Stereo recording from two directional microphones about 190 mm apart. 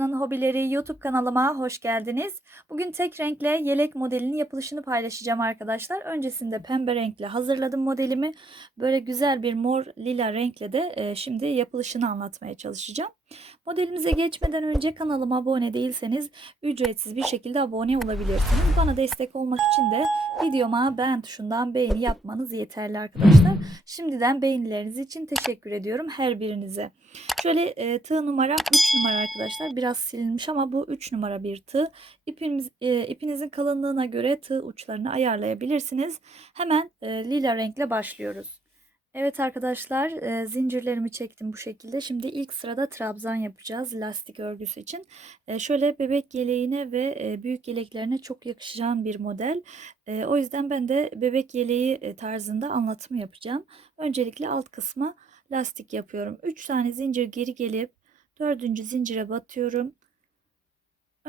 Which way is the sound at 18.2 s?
Centre (ahead or behind).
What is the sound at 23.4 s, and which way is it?
A woman's voice, 20° right (ahead or behind).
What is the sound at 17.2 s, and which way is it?
Speech, 35° right (ahead or behind).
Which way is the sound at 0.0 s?
10° right (ahead or behind).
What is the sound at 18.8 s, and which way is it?
Speech, 30° right (ahead or behind).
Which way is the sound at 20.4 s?
25° right (ahead or behind).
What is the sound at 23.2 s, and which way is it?
Ding, centre (ahead or behind).